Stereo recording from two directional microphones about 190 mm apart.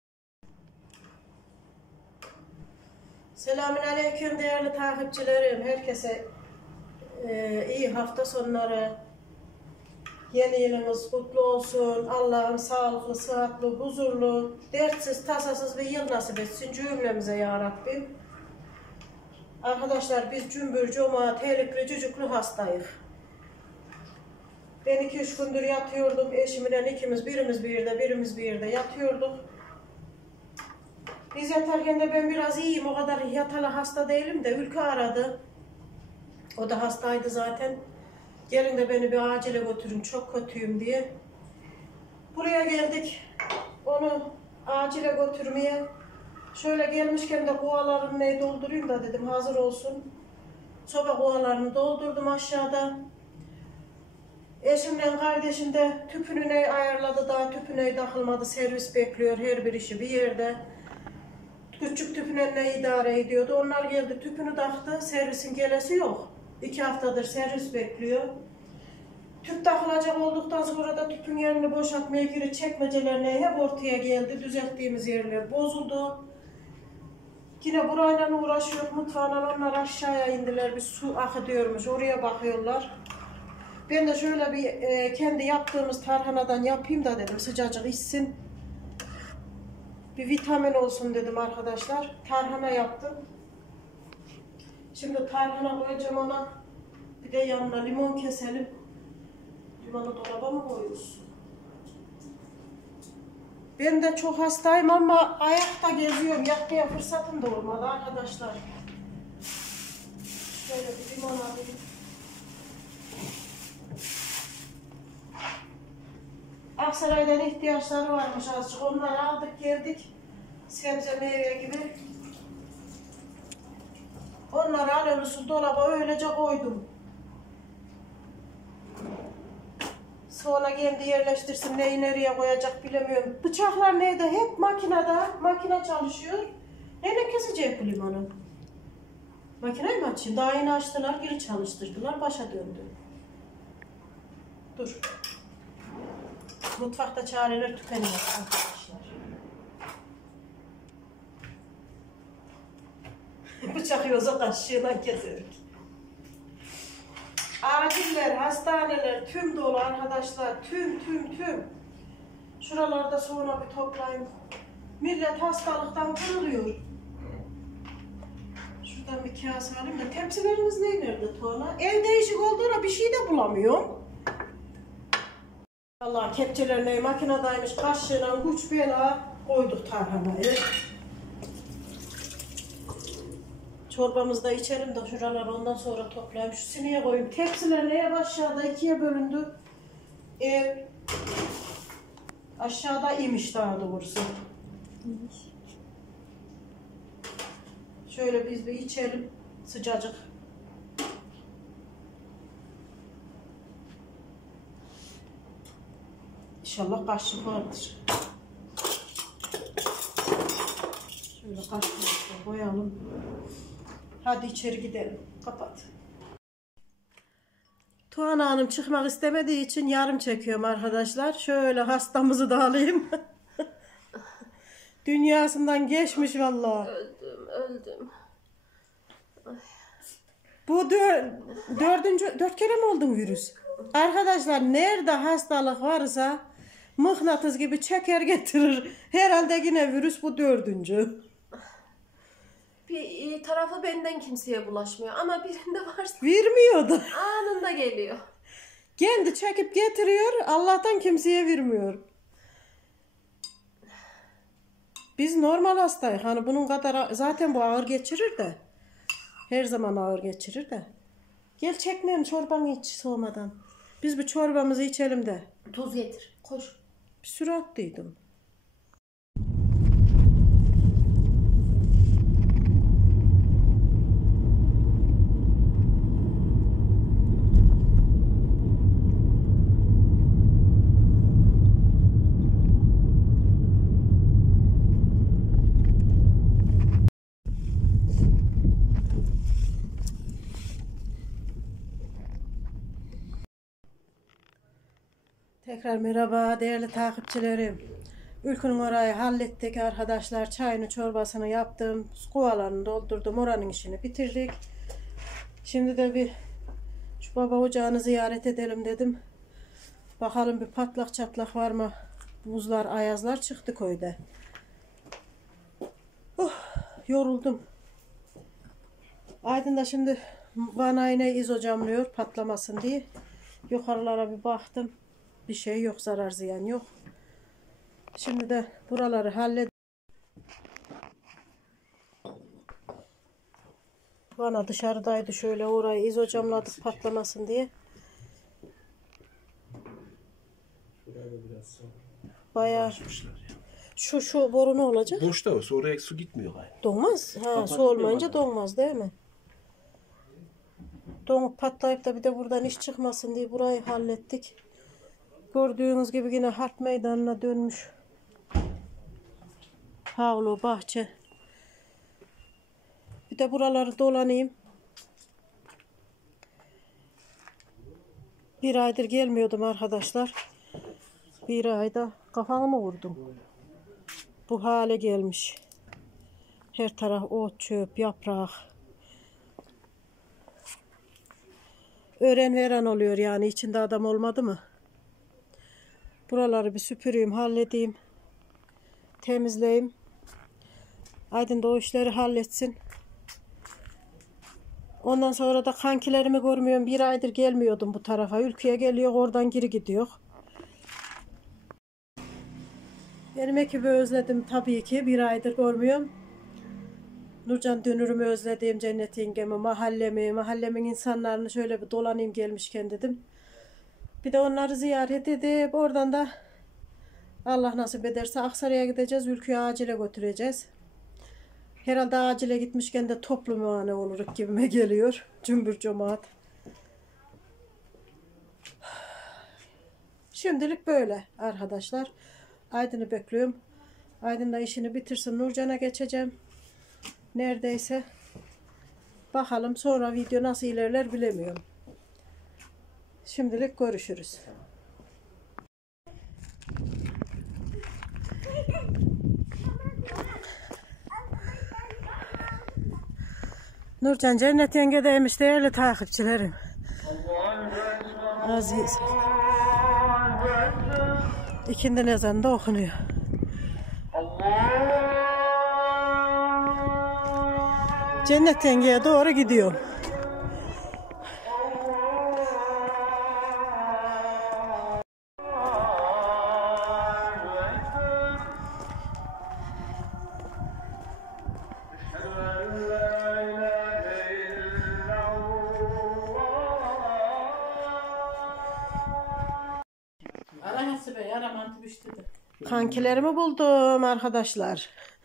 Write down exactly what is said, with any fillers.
Selamünaleyküm değerli takipçilerim. Herkese e, iyi hafta sonları. Yeni yılımız kutlu olsun. Allah'ım sağlıklı, sıhhatli, huzurlu, dertsiz, tasasız bir yıl nasip etsin cümlemize ya Rabbim. Arkadaşlar biz cümbür cemaat tehlikeli cücüklü hastayız. Ben iki üç gündür yatıyordum. Eşimle ikimiz birimiz bir yerde birimiz bir yerde yatıyorduk. Biz yatarken de ben biraz iyiyim. O kadar yatalı hasta değilim de Ülkü aradı. O da hastaydı zaten. Gelin de beni bir acile götürün, çok kötüyüm diye. Buraya geldik. Onu acile götürmeye. Şöyle gelmişken de kovalarını ne doldurayım da dedim hazır olsun. Soba kovalarını doldurdum aşağıda. Eşimle kardeşim de tüpünü ne ayarladı, daha tüpüne takılmadı. Servis bekliyor, her bir işi bir yerde. Küçük tüpüne ne idare ediyordu. Onlar geldi, tüpünü taktı. Servisin gelesi yok. İki haftadır servis bekliyor. Tüp takılacak olduktan sonra da tüpün yerini boşaltmaya geri çekmecelerine hep ortaya geldi. Düzelttiğimiz yerler bozuldu. Yine burayla uğraşıyor. Mutfağına onlar aşağıya indiler. Bir su akıtıyormuş. Oraya bakıyorlar. Ben de şöyle bir e, kendi yaptığımız tarhanadan yapayım da dedim. Sıcacık içsin. Bir vitamin olsun dedim arkadaşlar. Tarhana yaptım. Şimdi tarhana koyacağım ona. Bir de yanına limon keselim. Limonu dolaba mı koyuyoruz? Ben de çok hastayım ama ayakta geziyorum. Yapmaya fırsatım da olmadı arkadaşlar. Şöyle bir limon alayım. Aksaray'dan ihtiyaçları varmış azıcık. Onları aldık geldik. Sebze meyve gibi. Onları alıyoruz dolaba öylece koydum. Sonra kendi yerleştirsin, neyi nereye koyacak bilemiyorum. Bıçaklar neydi? Hep makinede. Makine çalışıyor. Neyle kesecek bu limonu? Makineyi mi açayım? Daha yeni açtılar, geri çalıştırdılar. Başa döndü. Dur. Mutfakta çareler tükeniyor arkadaşlar. Bıçak yoza kaşığıyla keserek. Aciller, hastaneler tüm dolu arkadaşlar. Tüm tüm tüm. Şuralarda sonra bir toplayayım. Millet hastalıktan kırılıyor. Şuradan bir kase alayım da. Tepsilerimiz ne nerede Tuğla? Ev değişik olduğuna bir şey de bulamıyorum. Allah kepçelerine makinedaymış. Kaşığıyla güç bela koyduk tarhanayı. Çorbamızı da içerim de şuraları ondan sonra toplayayım. Şu sineye koyayım. Tepsilerine ev aşağıda ikiye bölündü. Ev aşağıda imiş daha doğrusu. Şöyle biz bir içelim. Sıcacık. İnşallah kaşık vardır. Şöyle kaşıkla koyalım. Hadi içeri gidelim. Kapat. Tuğan Hanım çıkmak istemediği için yarım çekiyorum arkadaşlar. Şöyle hastamızı da alayım. Dünyasından geçmiş vallahi. Öldüm, öldüm. Ay. Bu dör, dördüncü, dört kere mi oldun virüs? Arkadaşlar nerede hastalık varsa mıknatıs gibi çeker getirir. Herhalde yine virüs bu dördüncü. Bir tarafı benden kimseye bulaşmıyor ama birinde varsa vermiyor da. Anında geliyor. Kendi çekip getiriyor. Allah'tan kimseye vermiyor. Biz normal hastayız. Hani bunun kadar zaten bu ağır geçirir de. Her zaman ağır geçirir de. Gel çekmeyelim çorbanı iç soğumadan. Biz bir çorbamızı içelim de. Tuz getir. Koş. Bir sürü attıydım. Tekrar merhaba değerli takipçilerim. Ülkünün orayı hallettik arkadaşlar. Çayını çorbasını yaptım. Kovalarını doldurdum. Oranın işini bitirdik. Şimdi de bir şu baba ocağını ziyaret edelim dedim. Bakalım bir patlak çatlak var mı? Buzlar, ayazlar çıktı köyde. Oh, yoruldum. Aydın da şimdi vanayine izocamlıyor patlamasın diye. Yukarılara bir baktım. Bir şey yok, zarar ziyan yok. Şimdi de buraları halledelim. Vana dışarıdaydı, şöyle orayı izocamladık patlamasın diye. Bayağı şu şu boru ne olacak? Boşta olsa oraya su gitmiyor gayrı. Donmaz. Ha, kapat, su olmayınca donmaz değil mi? Donup patlayıp da bir de buradan iş çıkmasın diye burayı hallettik. Gördüğünüz gibi yine harp meydanına dönmüş. Havlu, bahçe. Bir de buraları dolanayım. Bir aydır gelmiyordum arkadaşlar. Bir ayda kafamı mı vurdum? Bu hale gelmiş. Her taraf ot, çöp, yaprak. Öğren veren oluyor yani, içinde adam olmadı mı? Buraları bir süpüreyim, halledeyim. Temizleyeyim. Aydın da o işleri halletsin. Ondan sonra da kankilerimi görmüyorum. Bir aydır gelmiyordum bu tarafa. Ülkeye geliyor, oradan geri gidiyor. Benim ekibi özledim tabii ki. Bir aydır görmüyorum. Nurcan Dönür'ümü özledim. Cennet yengemi, mahallemi, mahallemin insanlarını şöyle bir dolanayım gelmişken dedim. Bir de onları ziyaret edip oradan da Allah nasip ederse Aksaray'a gideceğiz. Ülkü'ye acile götüreceğiz. Herhalde acile gitmişken de toplu muayene oluruk gibime geliyor. Cümbür cemaat. Şimdilik böyle arkadaşlar. Aydın'ı bekliyorum. Aydın da işini bitirsin. Nurcan'a geçeceğim. Neredeyse. Bakalım sonra video nasıl ilerler bilemiyorum. Şimdilik görüşürüz. Nurcan Cennet yengedeymiş değerli takipçilerim. Aziz. İkindi ezanında okunuyor. Cennet yengeye doğru gidiyorum. Kankilerimi buldum arkadaşlar.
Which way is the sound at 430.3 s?
Centre (ahead or behind).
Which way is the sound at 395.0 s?
15° left (ahead or behind).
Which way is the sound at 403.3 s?
Centre (ahead or behind).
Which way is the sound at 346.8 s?
20° left (ahead or behind).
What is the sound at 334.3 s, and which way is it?
Speech, 10° left (ahead or behind).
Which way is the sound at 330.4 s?
10° left (ahead or behind).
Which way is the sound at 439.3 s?
Centre (ahead or behind).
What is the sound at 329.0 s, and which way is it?
A man's voice, 10° left (ahead or behind).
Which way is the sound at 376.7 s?
15° left (ahead or behind).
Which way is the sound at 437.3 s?
Centre (ahead or behind).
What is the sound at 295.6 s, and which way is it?
A woman's voice, centre (ahead or behind).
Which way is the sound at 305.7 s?
10° right (ahead or behind).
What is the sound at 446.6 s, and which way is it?
Walk, 55° left (ahead or behind).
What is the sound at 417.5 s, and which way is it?
Speech, centre (ahead or behind).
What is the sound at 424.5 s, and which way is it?
Speech, centre (ahead or behind).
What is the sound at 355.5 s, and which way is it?
Speech, 15° left (ahead or behind).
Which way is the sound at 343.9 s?
20° left (ahead or behind).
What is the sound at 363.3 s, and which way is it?
Speech, 15° left (ahead or behind).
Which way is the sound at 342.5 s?
15° left (ahead or behind).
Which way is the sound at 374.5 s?
10° left (ahead or behind).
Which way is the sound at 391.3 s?
15° left (ahead or behind).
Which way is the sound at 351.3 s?
10° left (ahead or behind).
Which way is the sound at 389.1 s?
10° left (ahead or behind).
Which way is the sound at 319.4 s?
5° right (ahead or behind).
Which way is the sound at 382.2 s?
15° left (ahead or behind).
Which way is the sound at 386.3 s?
10° left (ahead or behind).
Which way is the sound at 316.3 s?
5° right (ahead or behind).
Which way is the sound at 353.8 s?
20° left (ahead or behind).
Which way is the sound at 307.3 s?
5° right (ahead or behind).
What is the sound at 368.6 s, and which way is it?
Speech, 10° left (ahead or behind).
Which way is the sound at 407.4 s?
Centre (ahead or behind).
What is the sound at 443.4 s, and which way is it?
Speech, 10° left (ahead or behind).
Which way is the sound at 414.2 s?
5° right (ahead or behind).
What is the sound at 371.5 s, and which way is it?
Speech, 5° left (ahead or behind).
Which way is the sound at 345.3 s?
90° left.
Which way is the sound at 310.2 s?
5° right (ahead or behind).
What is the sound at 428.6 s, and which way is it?
Gasp, centre (ahead or behind).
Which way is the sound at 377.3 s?
10° left (ahead or behind).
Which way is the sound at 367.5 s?
15° right (ahead or behind).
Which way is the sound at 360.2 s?
Centre (ahead or behind).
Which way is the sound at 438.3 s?
20° right (ahead or behind).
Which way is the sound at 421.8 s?
Centre (ahead or behind).